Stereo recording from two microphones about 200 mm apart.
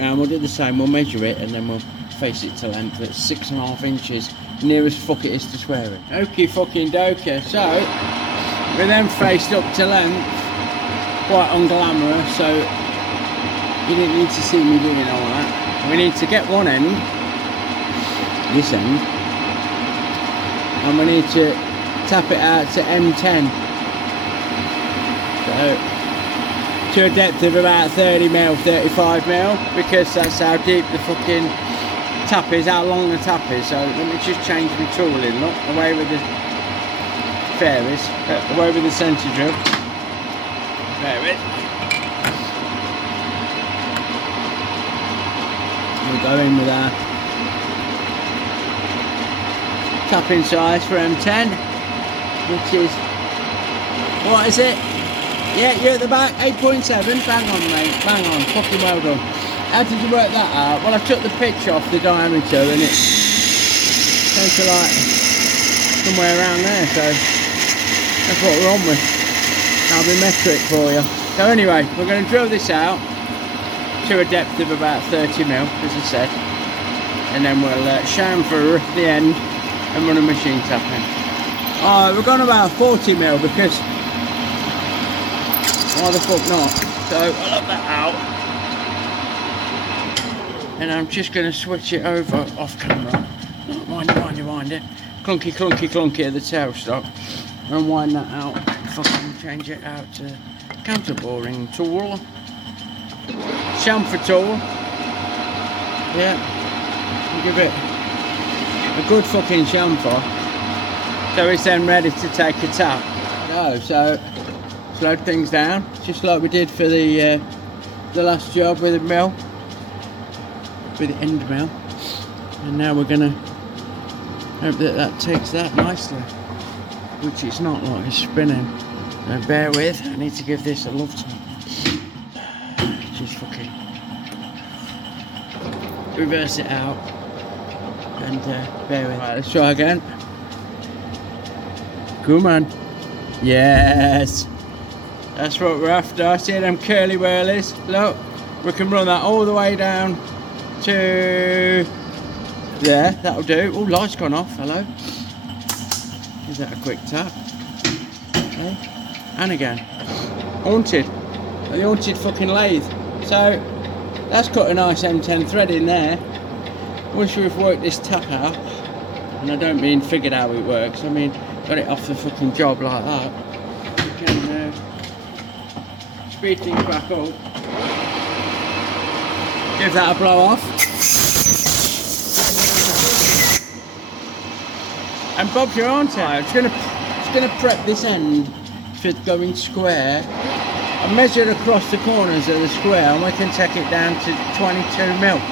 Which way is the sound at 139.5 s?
30° left (ahead or behind).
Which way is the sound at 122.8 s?
30° right (ahead or behind).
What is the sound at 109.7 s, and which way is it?
Speech, 30° left (ahead or behind).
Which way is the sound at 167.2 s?
30° left (ahead or behind).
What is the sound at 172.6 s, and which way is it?
Speech, 15° left (ahead or behind).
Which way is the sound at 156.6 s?
15° left (ahead or behind).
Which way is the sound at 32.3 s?
5° left (ahead or behind).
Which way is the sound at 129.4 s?
15° right (ahead or behind).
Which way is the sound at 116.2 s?
25° left (ahead or behind).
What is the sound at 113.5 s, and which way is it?
Speech, 25° left (ahead or behind).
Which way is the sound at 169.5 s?
40° left (ahead or behind).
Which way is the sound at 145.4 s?
5° left (ahead or behind).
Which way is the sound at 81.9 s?
20° left (ahead or behind).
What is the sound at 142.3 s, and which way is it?
Speech, 50° right (ahead or behind).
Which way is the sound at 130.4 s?
5° left (ahead or behind).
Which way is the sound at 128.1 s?
40° right (ahead or behind).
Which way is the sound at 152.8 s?
15° left (ahead or behind).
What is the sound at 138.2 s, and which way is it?
Speech, 15° left (ahead or behind).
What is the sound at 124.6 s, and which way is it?
Speech, 30° right (ahead or behind).